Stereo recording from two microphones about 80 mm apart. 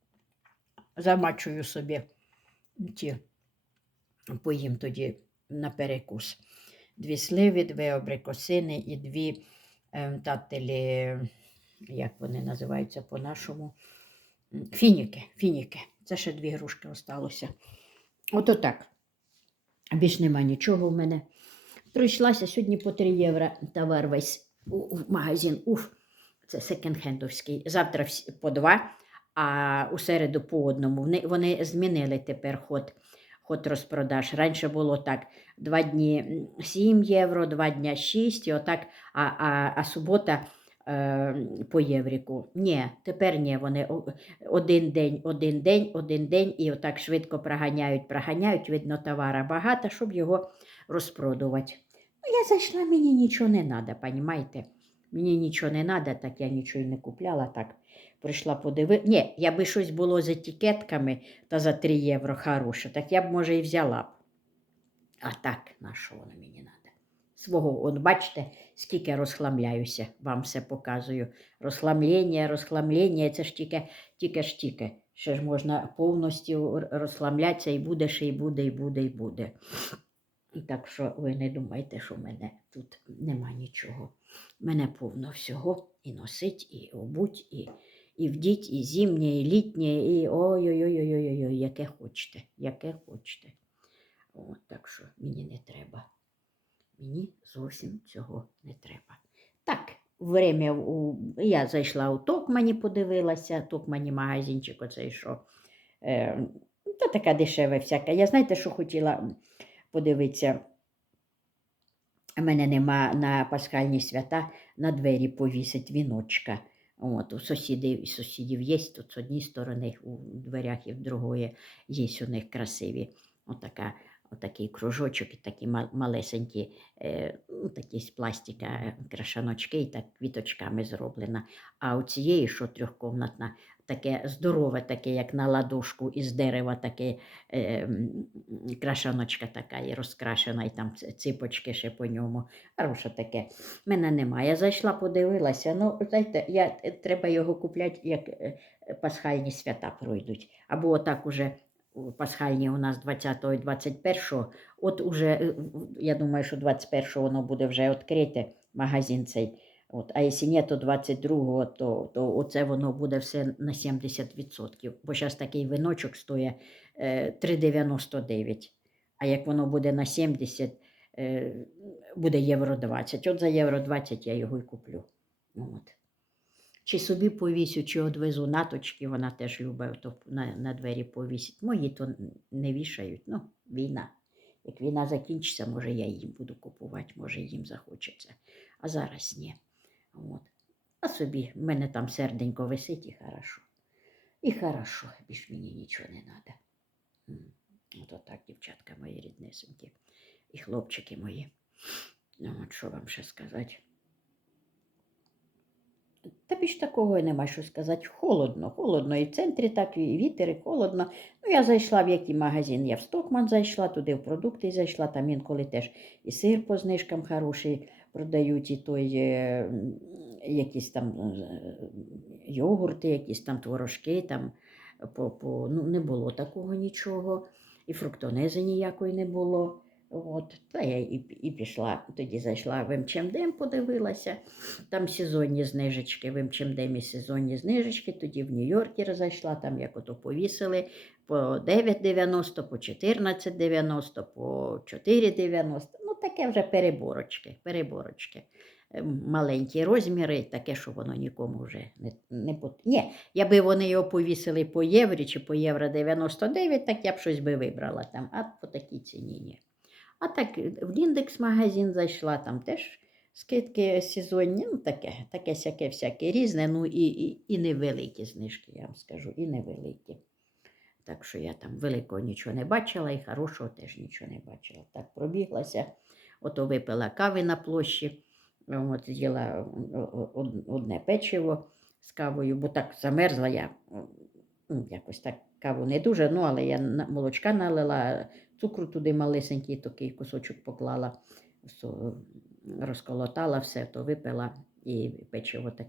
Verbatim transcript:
Замачую собі ті, поїм тоді на перекус. Дві сливи, дві абрикосини і дві е, тателі, як вони називаються по-нашому, фініки, фініки. Це ще дві грушки осталося. Ото так. Більш нема нічого в мене. Прийшлася сьогодні по три євро товар весь в магазин. Уф, це секонд-хендовський. Завтра по два, а у середу по одному. Вони, вони змінили тепер ход, ход розпродаж. Раніше було так, два дні сім євро, два дні шість, і отак, а, а, а субота е, по єврику. Ні, тепер ні, вони один день, один день, один день, і отак швидко проганяють, проганяють, видно, товара багато, щоб його розпродувати. Ну, я зайшла, мені нічого не треба, розумієте? Мені нічого не треба, так я нічого не купляла, так прийшла подивитися. Ні, якби щось було з етикетками та за три євро хороше, так я б, може, і взяла б. А так, на що воно мені треба? Свого, от бачите, скільки розхламляюся, вам все показую. Розхламлення, розхламлення, це ж тільки, тільки ж тільки. Ще ж можна повністю розхламлятися, і буде, ще і буде, і буде, і буде. Так що ви не думайте, що в мене тут нема нічого. В мене повно всього. І носить, і обуть, і, і вдіть, і зимнє, і літнє, і ой-ой-ой-ой-ой, яке хочете, яке хочете. От, так що мені не треба. Мені зовсім цього не треба. Так, время, у... я зайшла у Токмані, подивилася, Токмані магазинчик оцей, що, е... та така дешева всяка. Я, знаєте, що хотіла подивитися, у мене нема на пасхальні свята на двері повісить віночка. От, у сусідів, сусідів є, тут з однієї сторони у дверях і в другої є у них красиві. Отака, отакий кружочок і такі малесенькі, е, такі з пластика крашаночки і так квіточками зроблена. А у цієї, що трьохкомнатна, таке здорове, таке, як на ладошку із дерева, таке е, крашаночка така і розкрашена, і там ципочки ще по ньому. Хороше таке. Мене немає. Я зайшла, подивилася, ну, знаєте, я, треба його купляти, як пасхальні свята пройдуть. Або отак уже пасхальні у нас двадцятого і двадцять першого, от уже, я думаю, що двадцять першого воно буде вже відкрите, магазин цей. От, а якщо ні, то двадцять другого, то, то оце воно буде все на сімдесят відсотків. Бо зараз такий виночок стоїть е, три дев'яносто дев'ять. А як воно буде на сімдесят, е, буде євро двадцять. От за євро двадцять я його і куплю. От. Чи собі повісю, чи одвезу наточки, вона теж любить то на, на двері повісить. Мої то не вішають. Ну, війна. Як війна закінчиться, може я їм буду купувати, може їм захочеться. А зараз ні. От. А собі, в мене там серденько висить і хорошо. І хорошо, більш мені нічого не треба. Ото так, дівчатка мої ріднесенькі. І хлопчики мої. От що вам ще сказати? Та більш такого і нема що сказати. Холодно, холодно. І в центрі так, і вітер, і холодно. Ну, я зайшла в який магазин. Я в Стокман зайшла, туди в продукти зайшла. Там інколи теж і сир по знижкам хороший продають, і той, е, якісь там йогурти, якісь там творожки. Там, по, по, ну, не було такого нічого. І фруктонези ніякої не було. От, та я і, і пішла, тоді зайшла в ем че ем де, подивилася, там сезонні знижечки, в ем че ем де сезонні знижечки, тоді в Нью-Йоркі зайшла, там як ото повісили по дев'ять дев'яносто, по чотирнадцять дев'яносто, по чотири дев'яносто, ну таке вже переборочки, переборочки. Маленькі розміри, таке, що воно нікому вже не, не потрібно. Ні, якби вони його повісили по єврі чи по євро дев'яносто дев'ять, так я б щось би вибрала там, а по такій ціні ні. А так в Ліндекс магазин зайшла, там теж скидки сезонні, ну таке, таке всяке, всяке різне, ну і, і, і невеликі знижки, я вам скажу, і невеликі. Так що я там великого нічого не бачила і хорошого теж нічого не бачила. Так пробіглася, ото випила кави на площі, от з'їла одне печиво з кавою, бо так замерзла я, ну, якось так каву не дуже, ну але я молочка налила, цукру туди малесенький такий кусочок поклала, розколотала все, то випила і печиво таке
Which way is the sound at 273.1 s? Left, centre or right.
Right.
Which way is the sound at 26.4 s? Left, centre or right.
Right.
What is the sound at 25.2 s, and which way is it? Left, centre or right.
Speech, right.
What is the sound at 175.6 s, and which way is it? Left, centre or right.
Speech, right.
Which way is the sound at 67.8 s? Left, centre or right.
Centre.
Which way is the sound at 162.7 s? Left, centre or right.
Centre.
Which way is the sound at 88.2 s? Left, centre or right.
Centre.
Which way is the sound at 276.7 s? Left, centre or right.
Centre.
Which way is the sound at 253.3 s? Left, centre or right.
Centre.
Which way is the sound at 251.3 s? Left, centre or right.
Centre.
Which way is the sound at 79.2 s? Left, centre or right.
Centre.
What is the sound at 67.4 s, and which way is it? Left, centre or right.
Speech, right.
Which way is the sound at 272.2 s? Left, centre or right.
Right.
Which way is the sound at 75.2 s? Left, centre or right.
Right.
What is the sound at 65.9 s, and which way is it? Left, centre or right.
Speech, right.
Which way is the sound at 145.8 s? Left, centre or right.
Right.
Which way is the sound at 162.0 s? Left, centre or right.
Right.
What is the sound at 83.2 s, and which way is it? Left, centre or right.
Speech, right.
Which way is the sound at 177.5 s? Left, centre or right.
Centre.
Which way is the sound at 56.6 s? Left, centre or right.
Right.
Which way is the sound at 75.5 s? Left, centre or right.
Right.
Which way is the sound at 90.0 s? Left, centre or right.
Right.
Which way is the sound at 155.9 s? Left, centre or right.
Centre.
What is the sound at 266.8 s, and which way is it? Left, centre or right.
Speech, centre.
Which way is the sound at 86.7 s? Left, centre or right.
Right.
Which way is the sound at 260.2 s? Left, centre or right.
Centre.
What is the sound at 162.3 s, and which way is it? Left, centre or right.
Speech, centre.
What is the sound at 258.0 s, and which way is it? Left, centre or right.
Speech, right.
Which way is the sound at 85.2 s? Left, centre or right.
Centre.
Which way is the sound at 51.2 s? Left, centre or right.
Right.